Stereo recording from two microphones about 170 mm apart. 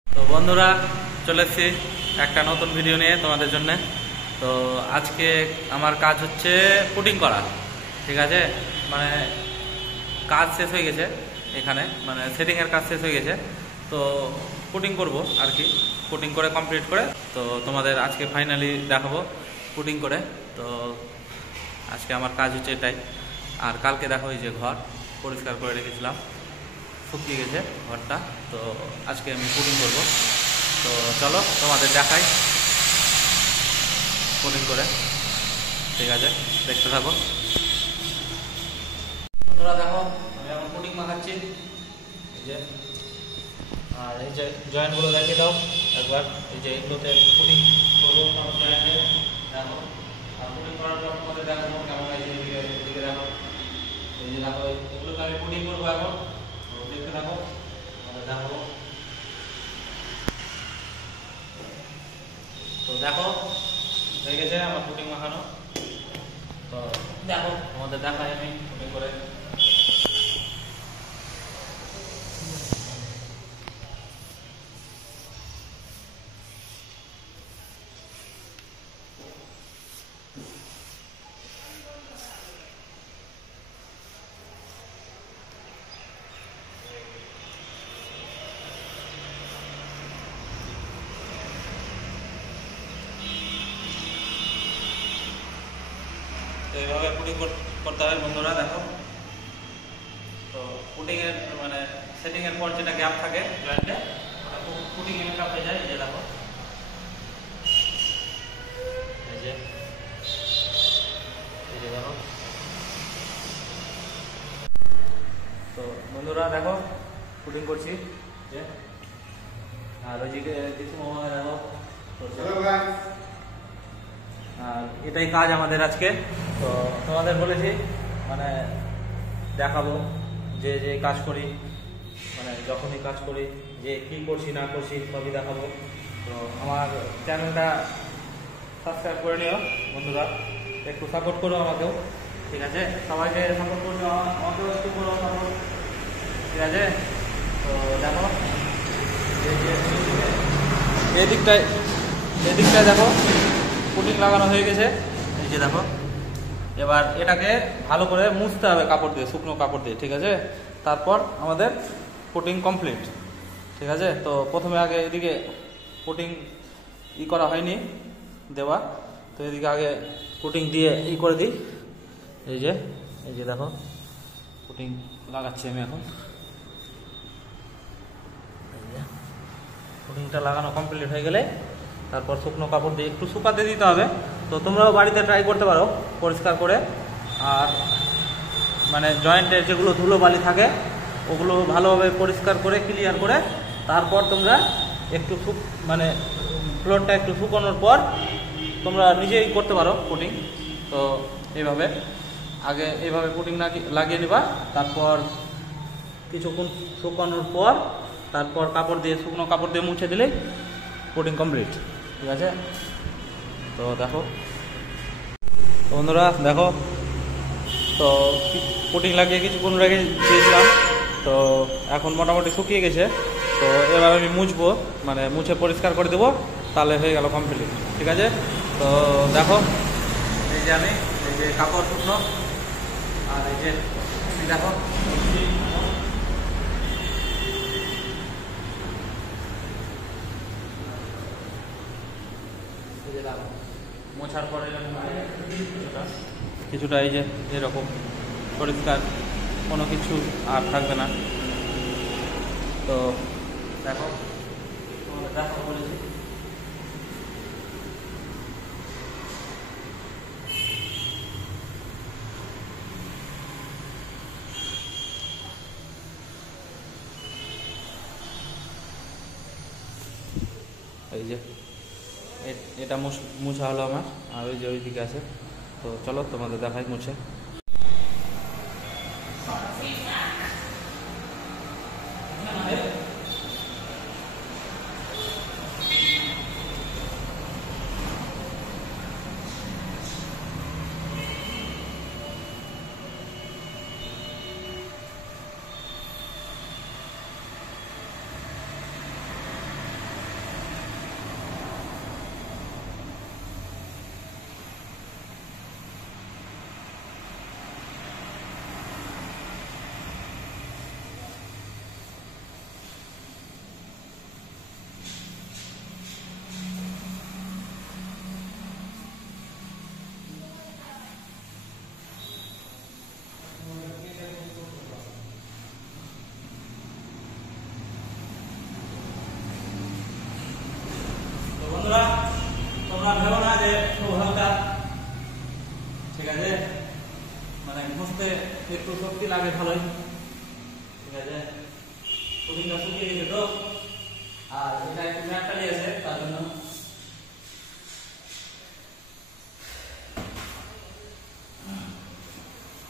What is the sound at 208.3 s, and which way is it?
A man's voice, 5° left (ahead or behind).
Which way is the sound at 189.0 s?
5° left (ahead or behind).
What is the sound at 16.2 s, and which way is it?
A man's voice, 5° left (ahead or behind).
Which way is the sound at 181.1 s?
Centre (ahead or behind).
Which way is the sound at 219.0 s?
Centre (ahead or behind).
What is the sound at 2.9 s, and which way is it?
A man's voice, 10° left (ahead or behind).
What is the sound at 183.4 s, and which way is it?
A man's voice, 5° right (ahead or behind).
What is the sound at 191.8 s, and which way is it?
A man's voice, 5° left (ahead or behind).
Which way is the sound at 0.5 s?
5° left (ahead or behind).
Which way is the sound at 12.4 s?
10° left (ahead or behind).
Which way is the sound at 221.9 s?
Centre (ahead or behind).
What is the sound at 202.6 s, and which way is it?
A man's voice, 5° right (ahead or behind).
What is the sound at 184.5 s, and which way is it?
A man's voice, 15° left (ahead or behind).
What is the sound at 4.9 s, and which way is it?
A man's voice, 5° left (ahead or behind).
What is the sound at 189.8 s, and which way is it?
A man's voice, 15° left (ahead or behind).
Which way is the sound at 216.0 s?
Centre (ahead or behind).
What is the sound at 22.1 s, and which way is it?
A man's voice, 5° left (ahead or behind).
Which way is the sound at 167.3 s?
Centre (ahead or behind).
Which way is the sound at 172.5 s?
10° left (ahead or behind).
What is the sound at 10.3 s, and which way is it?
A man's voice, 5° left (ahead or behind).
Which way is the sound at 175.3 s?
10° left (ahead or behind).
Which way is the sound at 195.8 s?
5° left (ahead or behind).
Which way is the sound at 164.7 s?
5° left (ahead or behind).